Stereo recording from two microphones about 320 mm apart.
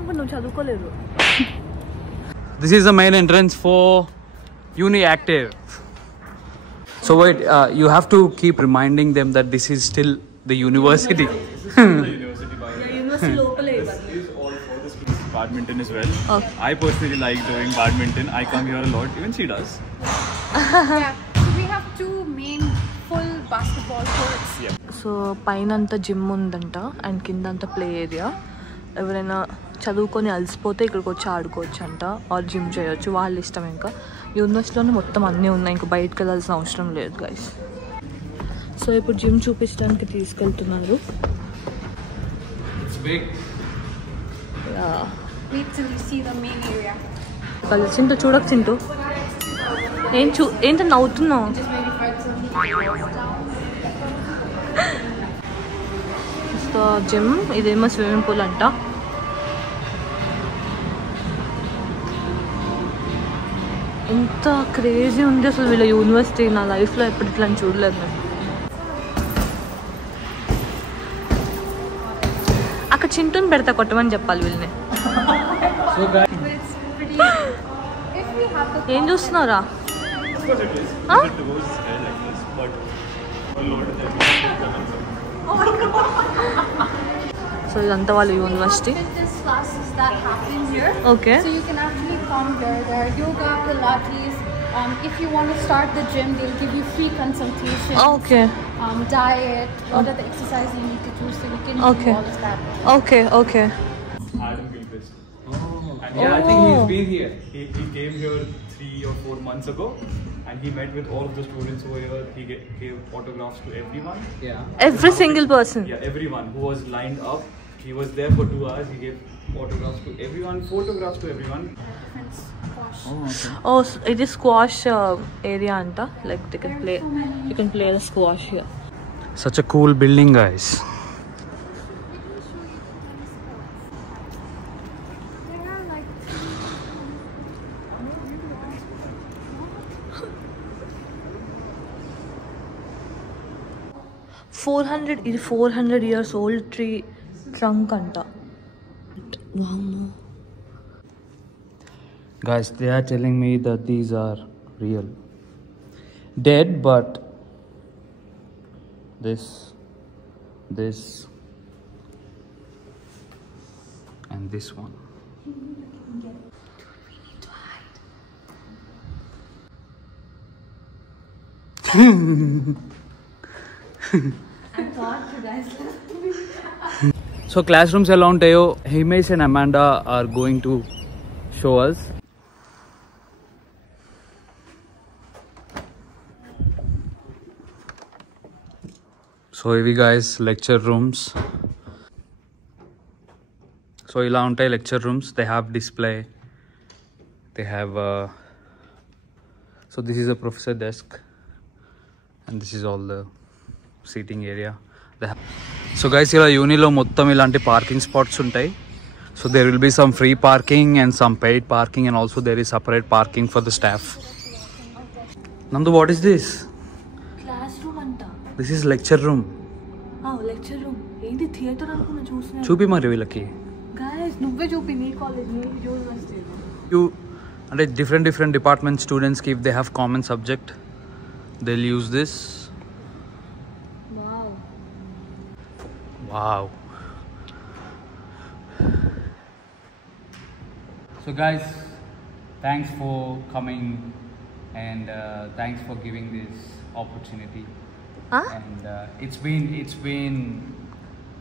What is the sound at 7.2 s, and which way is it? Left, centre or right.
Speech, centre.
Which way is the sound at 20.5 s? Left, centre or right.
Centre.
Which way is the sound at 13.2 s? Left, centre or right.
Right.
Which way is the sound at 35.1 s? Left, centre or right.
Centre.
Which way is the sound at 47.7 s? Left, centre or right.
Centre.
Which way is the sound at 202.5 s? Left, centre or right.
Centre.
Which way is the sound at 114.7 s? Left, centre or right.
Centre.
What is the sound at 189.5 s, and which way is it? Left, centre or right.
Speech, centre.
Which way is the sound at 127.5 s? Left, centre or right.
Centre.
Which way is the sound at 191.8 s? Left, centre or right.
Centre.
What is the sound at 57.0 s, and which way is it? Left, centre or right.
Speech, centre.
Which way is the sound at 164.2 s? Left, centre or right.
Centre.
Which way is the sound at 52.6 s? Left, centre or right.
Centre.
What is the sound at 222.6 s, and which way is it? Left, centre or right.
Speech, centre.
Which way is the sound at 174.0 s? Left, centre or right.
Centre.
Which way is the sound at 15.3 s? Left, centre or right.
Centre.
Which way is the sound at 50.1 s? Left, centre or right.
Centre.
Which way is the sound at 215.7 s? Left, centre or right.
Centre.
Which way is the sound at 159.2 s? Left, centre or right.
Centre.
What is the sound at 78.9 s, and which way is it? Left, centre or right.
Speech, centre.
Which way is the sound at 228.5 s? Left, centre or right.
Centre.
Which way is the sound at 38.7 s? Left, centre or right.
Centre.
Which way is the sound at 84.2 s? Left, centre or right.
Centre.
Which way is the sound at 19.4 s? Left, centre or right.
Centre.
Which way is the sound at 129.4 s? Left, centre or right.
Centre.